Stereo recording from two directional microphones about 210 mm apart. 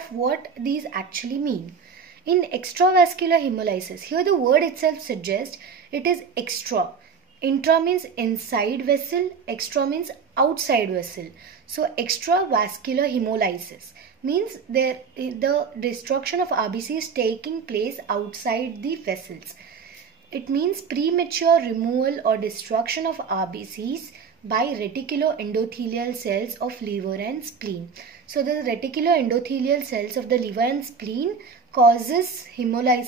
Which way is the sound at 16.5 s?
45° right (ahead or behind).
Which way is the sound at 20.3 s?
50° right (ahead or behind).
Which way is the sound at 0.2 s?
45° right (ahead or behind).